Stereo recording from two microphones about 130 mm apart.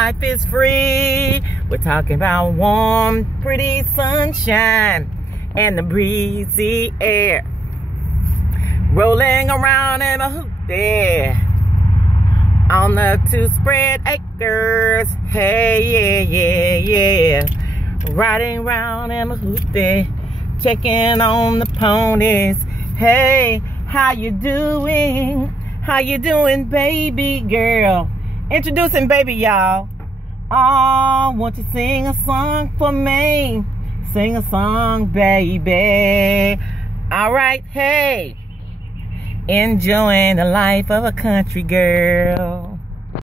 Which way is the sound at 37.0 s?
5° right (ahead or behind).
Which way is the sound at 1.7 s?
15° left (ahead or behind).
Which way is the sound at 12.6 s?
15° left (ahead or behind).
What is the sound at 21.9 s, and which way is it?
Male singing, 20° left (ahead or behind).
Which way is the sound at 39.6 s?
15° left (ahead or behind).